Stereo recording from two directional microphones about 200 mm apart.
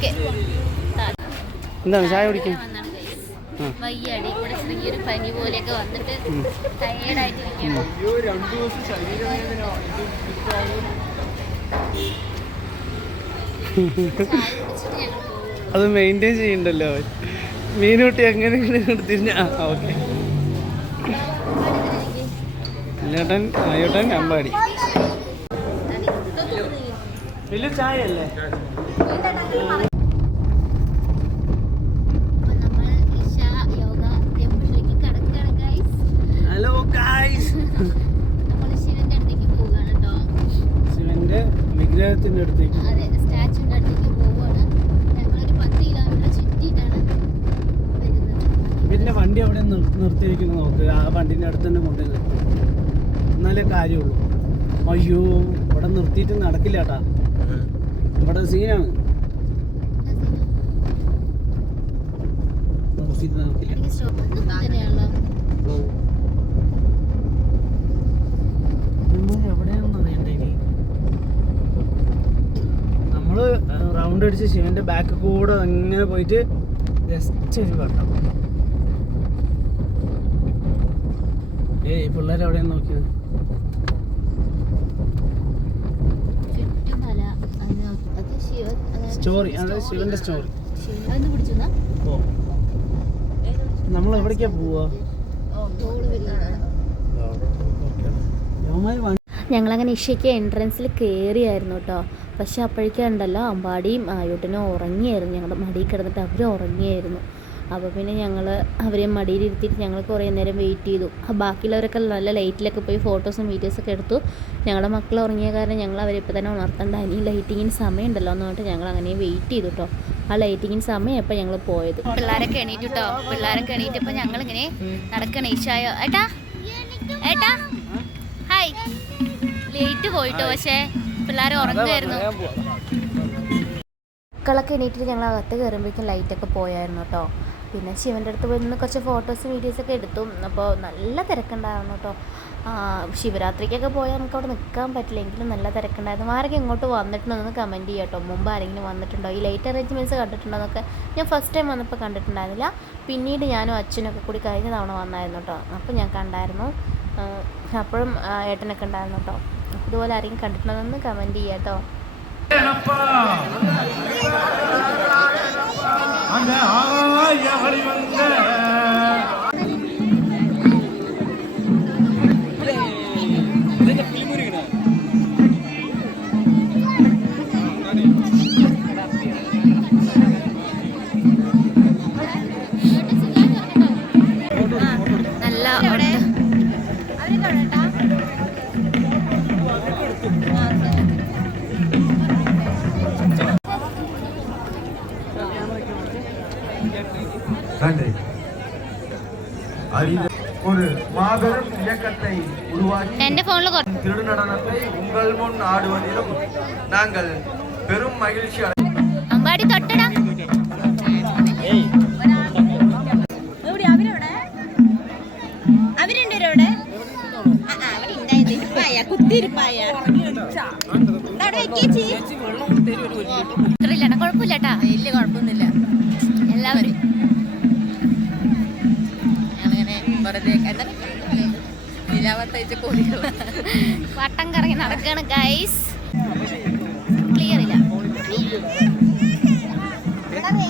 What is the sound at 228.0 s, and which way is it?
Music, 45° right (ahead or behind).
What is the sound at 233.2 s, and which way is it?
A woman's voice, centre (ahead or behind).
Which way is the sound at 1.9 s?
Centre (ahead or behind).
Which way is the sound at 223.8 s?
Centre (ahead or behind).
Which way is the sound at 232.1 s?
20° left (ahead or behind).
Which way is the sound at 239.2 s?
35° left (ahead or behind).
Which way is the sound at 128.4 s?
5° right (ahead or behind).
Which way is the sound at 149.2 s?
10° right (ahead or behind).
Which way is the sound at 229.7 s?
20° left (ahead or behind).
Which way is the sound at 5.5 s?
15° left (ahead or behind).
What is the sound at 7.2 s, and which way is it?
Speech, 10° left (ahead or behind).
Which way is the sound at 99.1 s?
5° right (ahead or behind).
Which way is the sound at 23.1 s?
Centre (ahead or behind).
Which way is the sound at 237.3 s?
5° right (ahead or behind).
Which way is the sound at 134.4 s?
15° right (ahead or behind).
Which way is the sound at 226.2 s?
5° left (ahead or behind).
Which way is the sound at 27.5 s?
5° right (ahead or behind).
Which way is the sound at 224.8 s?
20° left (ahead or behind).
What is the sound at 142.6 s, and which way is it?
Speech, 5° right (ahead or behind).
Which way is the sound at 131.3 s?
Centre (ahead or behind).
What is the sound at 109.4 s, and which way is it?
A woman's voice, 5° right (ahead or behind).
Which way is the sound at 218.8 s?
55° left (ahead or behind).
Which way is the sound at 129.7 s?
5° right (ahead or behind).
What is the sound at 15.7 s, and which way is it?
Speech, 5° right (ahead or behind).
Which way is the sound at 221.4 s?
40° left (ahead or behind).